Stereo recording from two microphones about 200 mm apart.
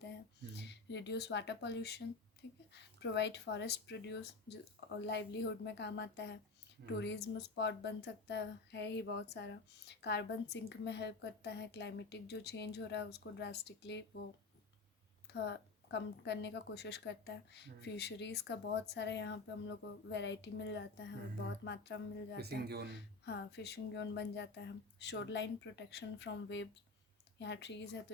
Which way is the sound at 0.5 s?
60° left (ahead or behind).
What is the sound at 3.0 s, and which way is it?
A woman's voice, 60° left (ahead or behind).